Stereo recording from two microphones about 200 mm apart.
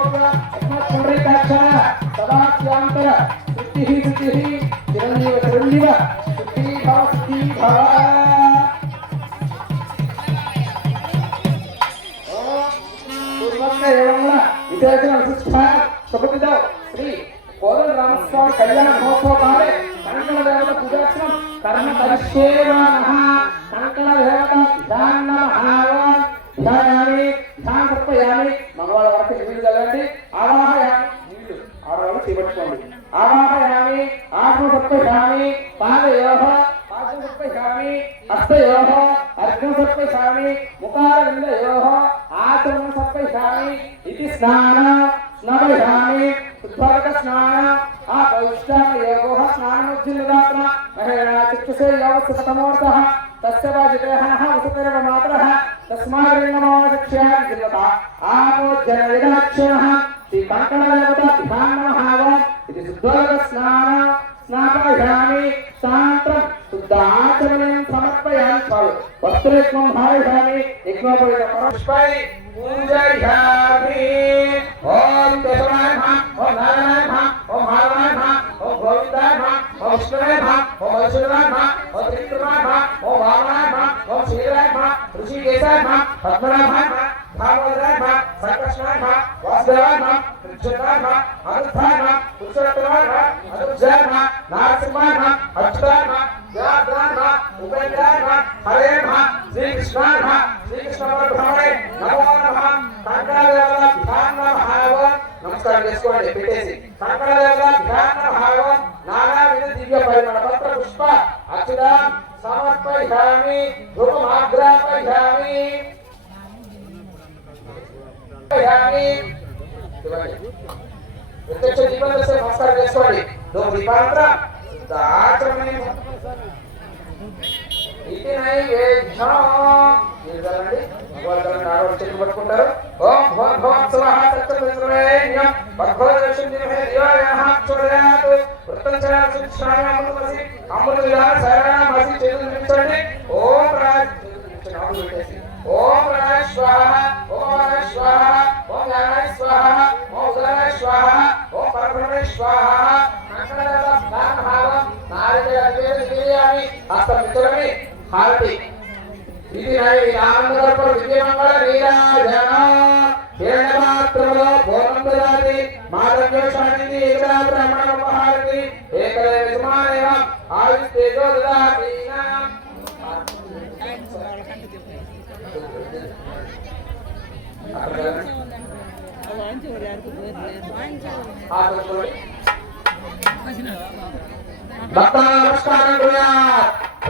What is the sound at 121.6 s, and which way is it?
A man's voice, 55° left (ahead or behind).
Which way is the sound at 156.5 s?
55° left (ahead or behind).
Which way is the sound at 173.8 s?
55° left (ahead or behind).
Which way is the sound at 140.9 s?
50° left (ahead or behind).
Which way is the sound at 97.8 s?
55° left (ahead or behind).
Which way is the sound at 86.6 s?
55° left (ahead or behind).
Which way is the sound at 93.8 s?
55° left (ahead or behind).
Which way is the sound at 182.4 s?
50° right (ahead or behind).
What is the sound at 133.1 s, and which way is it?
A man's voice, 50° left (ahead or behind).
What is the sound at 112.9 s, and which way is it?
Mantra, 55° left (ahead or behind).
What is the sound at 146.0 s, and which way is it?
Music, 55° left (ahead or behind).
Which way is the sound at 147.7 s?
55° left (ahead or behind).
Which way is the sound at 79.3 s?
55° left (ahead or behind).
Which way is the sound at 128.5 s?
55° left (ahead or behind).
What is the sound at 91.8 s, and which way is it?
Speech, 55° left (ahead or behind).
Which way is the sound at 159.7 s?
55° left (ahead or behind).